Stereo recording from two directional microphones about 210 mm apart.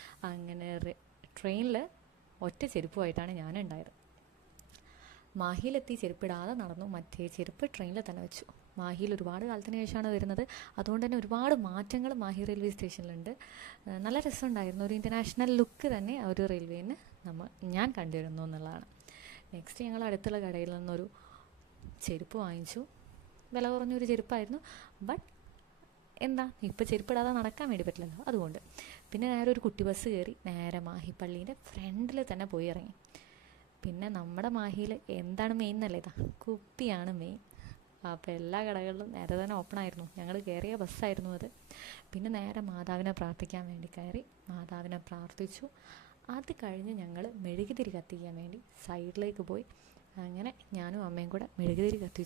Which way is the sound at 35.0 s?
50° right (ahead or behind).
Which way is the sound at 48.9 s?
50° right (ahead or behind).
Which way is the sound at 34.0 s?
50° right (ahead or behind).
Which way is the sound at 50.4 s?
45° right (ahead or behind).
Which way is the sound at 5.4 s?
45° right (ahead or behind).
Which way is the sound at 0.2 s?
45° right (ahead or behind).